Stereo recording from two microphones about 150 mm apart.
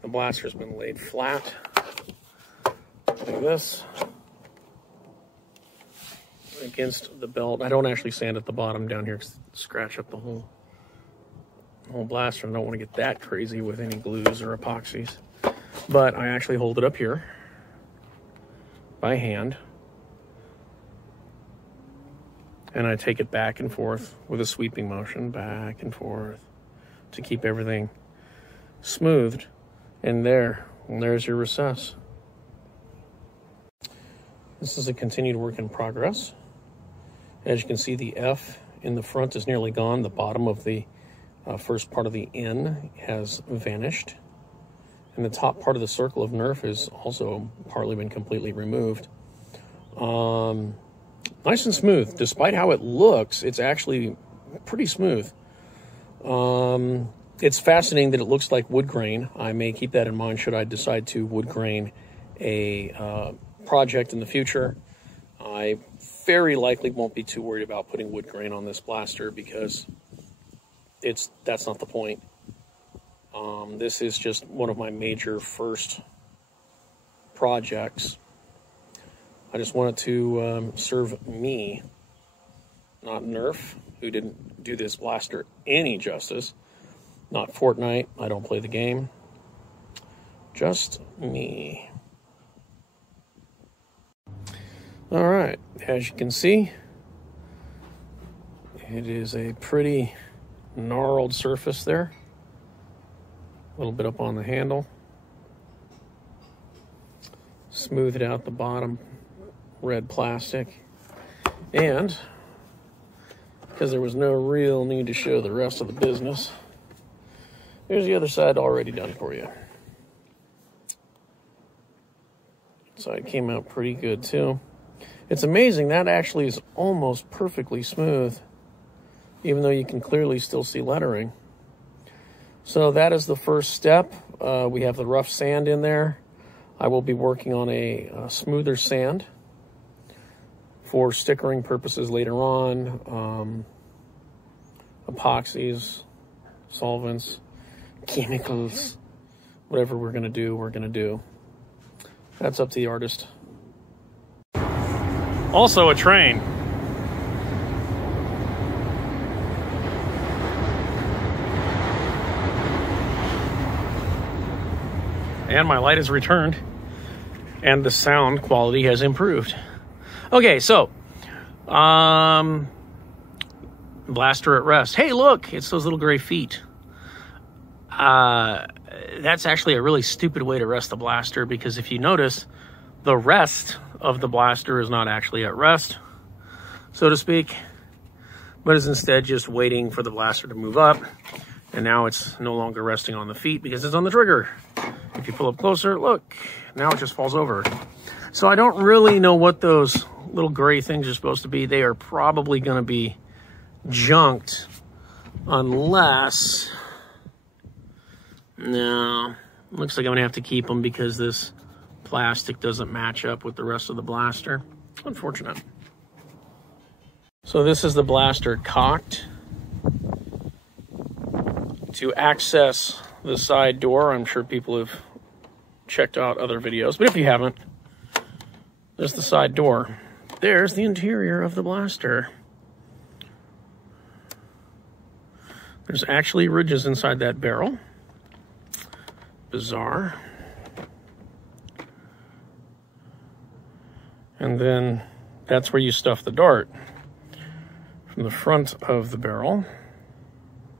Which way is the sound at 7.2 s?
15° left (ahead or behind).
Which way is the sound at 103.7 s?
Centre (ahead or behind).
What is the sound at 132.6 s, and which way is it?
Speech, 10° left (ahead or behind).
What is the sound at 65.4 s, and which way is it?
Speech, 15° left (ahead or behind).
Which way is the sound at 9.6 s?
10° right (ahead or behind).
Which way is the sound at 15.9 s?
10° left (ahead or behind).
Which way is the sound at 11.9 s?
10° left (ahead or behind).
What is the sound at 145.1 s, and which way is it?
Speech, 15° left (ahead or behind).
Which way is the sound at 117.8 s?
15° left (ahead or behind).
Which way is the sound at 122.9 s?
5° left (ahead or behind).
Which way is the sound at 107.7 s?
10° left (ahead or behind).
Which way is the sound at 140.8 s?
15° left (ahead or behind).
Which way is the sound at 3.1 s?
Centre (ahead or behind).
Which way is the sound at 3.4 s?
15° left (ahead or behind).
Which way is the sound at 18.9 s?
10° right (ahead or behind).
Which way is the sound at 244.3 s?
10° right (ahead or behind).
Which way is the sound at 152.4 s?
10° left (ahead or behind).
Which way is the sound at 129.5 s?
15° left (ahead or behind).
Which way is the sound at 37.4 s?
10° left (ahead or behind).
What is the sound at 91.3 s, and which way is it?
Speech, 90° left.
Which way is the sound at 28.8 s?
5° left (ahead or behind).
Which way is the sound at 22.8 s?
5° right (ahead or behind).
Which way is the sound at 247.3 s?
15° right (ahead or behind).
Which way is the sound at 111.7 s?
5° left (ahead or behind).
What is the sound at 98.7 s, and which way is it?
Speech, centre (ahead or behind).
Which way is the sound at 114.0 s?
10° left (ahead or behind).